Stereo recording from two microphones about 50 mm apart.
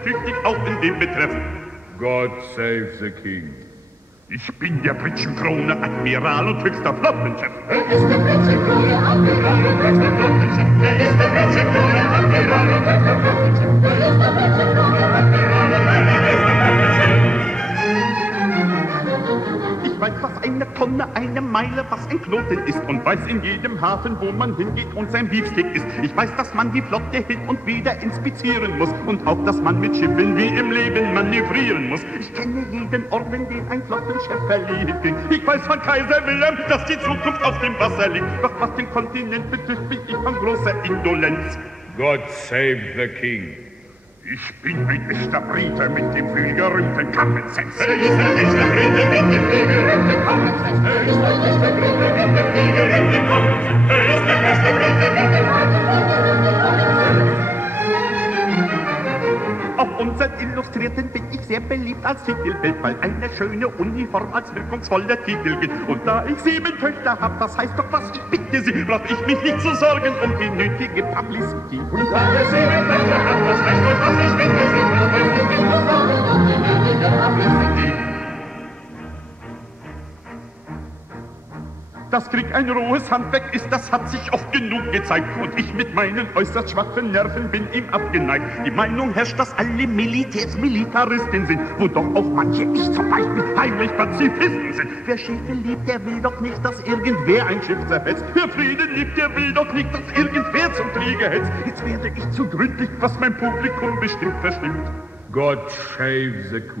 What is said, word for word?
Pünktlich auch in dem Betreff. God save the King. Ich bin der Pritschenkrone Admiral und höchster Flottenchef. Er ist der Pritschenkrone Admiral und höchster Flottenchef. Er ist der Pritschenkrone Admiral und höchster Flottenchef. Er ist der Pritschenkrone Admiral und höchster Flottenchef. Ich weiß, was eine Tonne, eine Meile, was ein Knoten ist und weiß in jedem Hafen, wo man hingeht und sein Beefsteak isst. Ich weiß, dass man die Flotte hin und wieder inspizieren muss und auch, dass man mit Schiffen wie im Leben manövrieren muss. Ich kenne jeden Orden, den ein Flottenchef verliehen ging. Ich weiß von Kaiser Wilhelm, dass die Zukunft auf dem Wasser liegt. Doch was den Kontinent betrifft, bin ich von großer Indolenz. God save the King. Ich bin ein echter Brite mit dem vielgerühmten Common Sense. Er ist ein echter Brite mit dem vielgerühmten Common Sense. Er ist ein echter Brite mit dem vielgerühmten Common Sense. Er ist ein echter Brite mit dem Common Sense. Auf unseren Illustrierten bin ich sehr beliebt als Titelbild, weil eine schöne Uniform als wirkungsvoller Titel gilt. Und da ich sieben Töchter hab, das heißt doch, was ich bitte Sie, brauch ich mich nicht zu sorgen um die nötige Publicity. Und da ich sieben Töchter hab, das heißt doch, was ich bitte Sie, brauch ich mich nicht zu sorgen um die nötige Publicity. Dass Krieg ein rohes Handwerk ist, das hat sich oft genug gezeigt. Und ich mit meinen äußerst schwachen Nerven bin ihm abgeneigt. Die Meinung herrscht, dass alle Militärs Militaristen sind, wo doch auch manche, ich zum Beispiel, heimlich Pazifisten sind. Wer Schiffe liebt, der will doch nicht, dass irgendwer ein Schiff zerfetzt. Wer Frieden liebt, der will doch nicht, dass irgendwer zum Kriege hetzt. Jetzt werde ich zu gründlich, was mein Publikum bestimmt verstimmt. God save the Queen.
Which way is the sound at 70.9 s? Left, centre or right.
Right.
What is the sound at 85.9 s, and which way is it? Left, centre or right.
A man's voice, right.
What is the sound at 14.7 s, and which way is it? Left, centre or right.
Music, right.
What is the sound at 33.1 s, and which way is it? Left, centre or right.
A man's voice, right.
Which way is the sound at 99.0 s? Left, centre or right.
Right.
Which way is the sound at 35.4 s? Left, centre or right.
Right.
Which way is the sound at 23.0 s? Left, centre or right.
Right.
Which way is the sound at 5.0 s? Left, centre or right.
Right.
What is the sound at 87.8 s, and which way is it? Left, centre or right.
Speech, right.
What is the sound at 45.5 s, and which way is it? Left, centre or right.
Music, right.